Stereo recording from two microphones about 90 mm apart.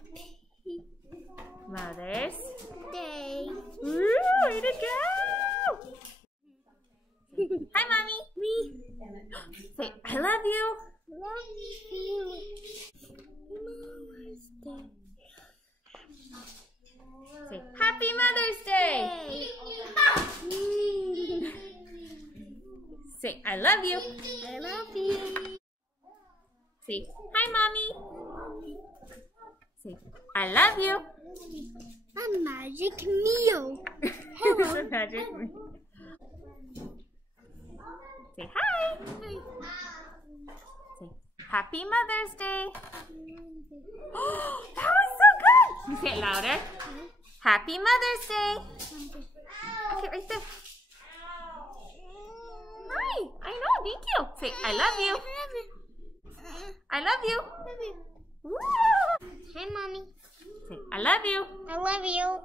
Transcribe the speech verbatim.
Mothers Day. Ooh, way to go! Hi, Mommy. Me. Say, I love you. Love you. Mother's Day. Say, Happy Mother's Day. Say, I love you. I love you. Say, hi, Mommy. Say, I love you. A magic meal. Hello. A magic meal. Say hi. Hi. Say, Happy Mother's Day. Oh, that was so good. You say it louder. Happy Mother's Day. Okay, right there. Hi. I know. Thank you. Say, I love you. I love you. Woo! Hi, Mommy. Say, I love you. I love you.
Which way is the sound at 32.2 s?
30° right (ahead or behind).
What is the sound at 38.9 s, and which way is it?
A child's voice, centre (ahead or behind).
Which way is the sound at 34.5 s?
30° left (ahead or behind).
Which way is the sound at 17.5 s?
15° left (ahead or behind).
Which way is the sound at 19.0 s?
5° left (ahead or behind).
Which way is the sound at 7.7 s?
20° left (ahead or behind).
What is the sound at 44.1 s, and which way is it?
Gasp, 20° left (ahead or behind).